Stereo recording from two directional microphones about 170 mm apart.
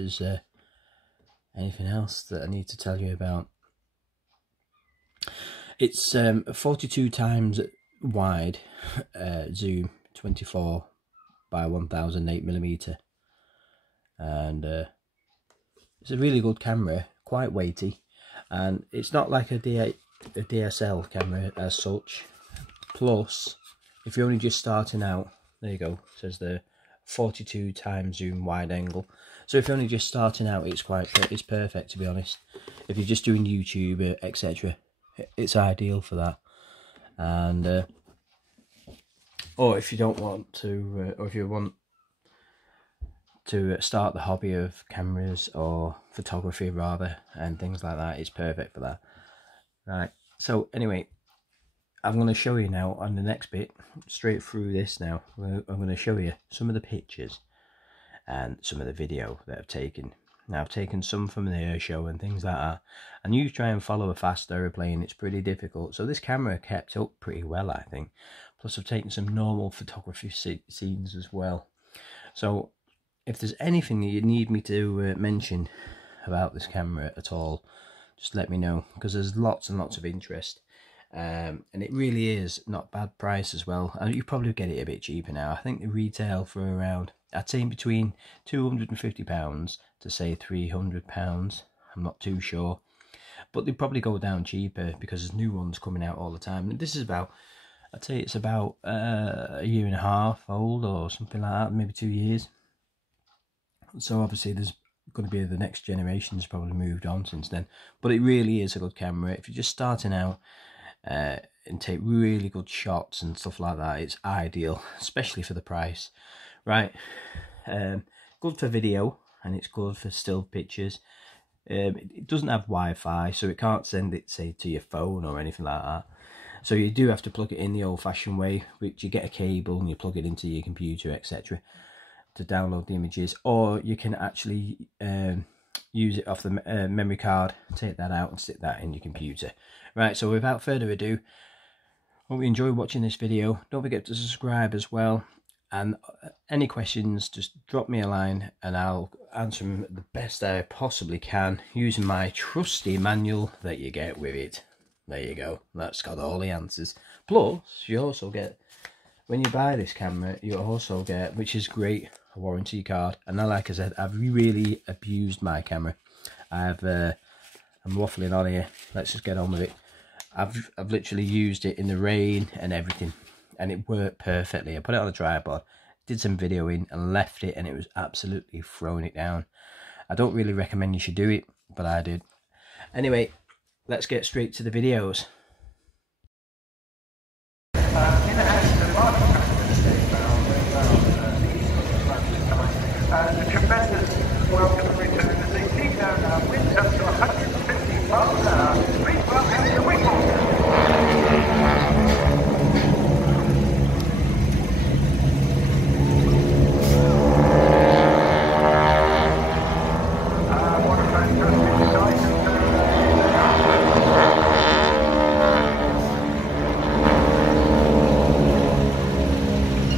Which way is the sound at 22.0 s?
25° right (ahead or behind).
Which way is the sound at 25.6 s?
Centre (ahead or behind).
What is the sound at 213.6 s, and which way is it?
Vehicle, 15° right (ahead or behind).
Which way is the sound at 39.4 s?
15° left (ahead or behind).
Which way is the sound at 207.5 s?
5° right (ahead or behind).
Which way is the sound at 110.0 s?
Centre (ahead or behind).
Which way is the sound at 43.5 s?
10° right (ahead or behind).